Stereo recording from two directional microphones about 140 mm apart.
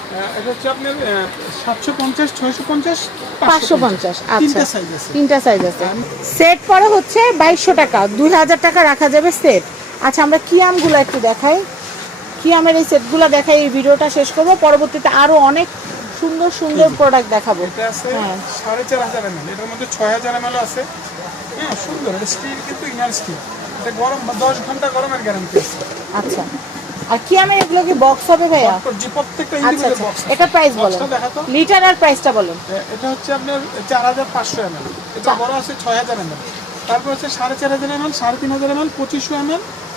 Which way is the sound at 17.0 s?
35° right (ahead or behind).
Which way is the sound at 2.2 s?
60° left (ahead or behind).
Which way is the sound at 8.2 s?
20° right (ahead or behind).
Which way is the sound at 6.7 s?
Centre (ahead or behind).